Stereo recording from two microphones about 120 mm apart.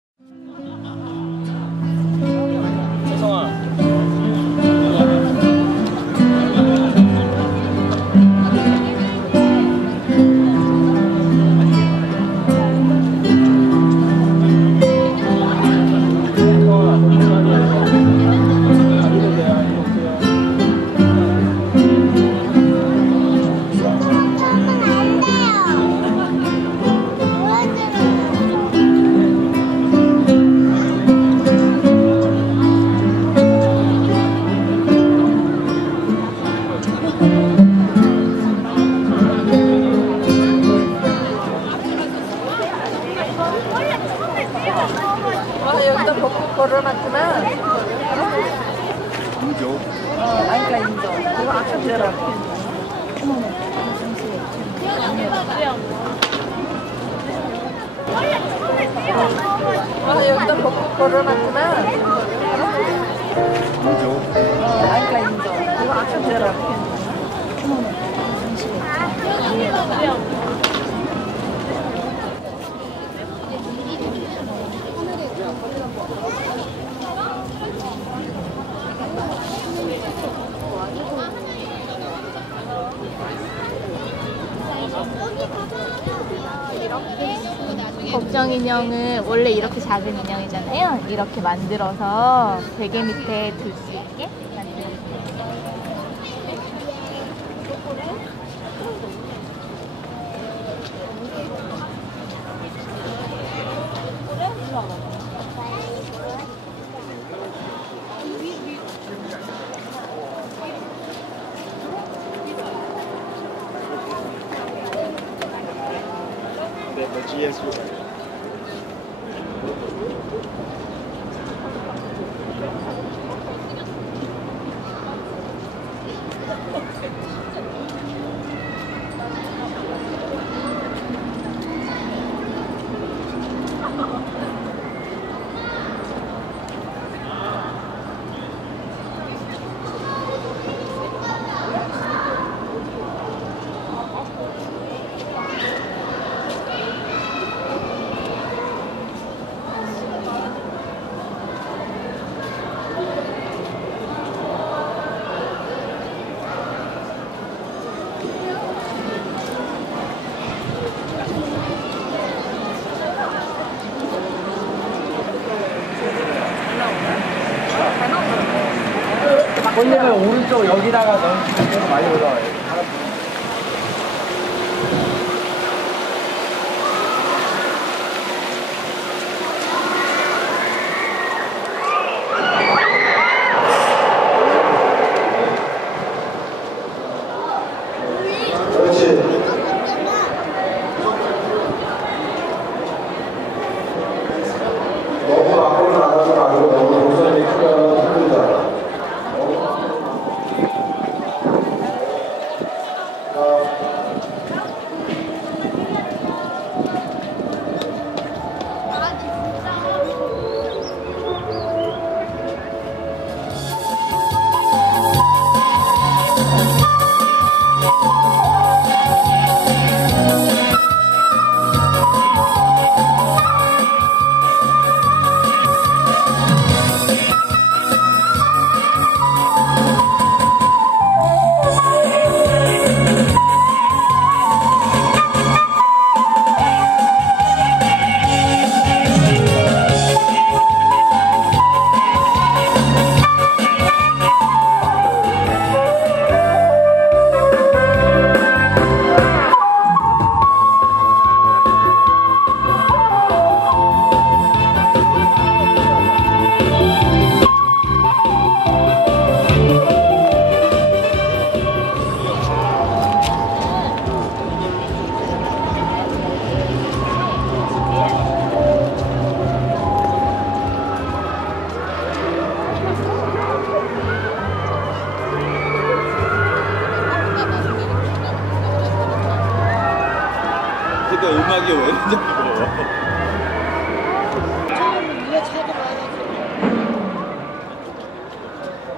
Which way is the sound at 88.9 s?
35° left (ahead or behind).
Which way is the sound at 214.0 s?
35° right (ahead or behind).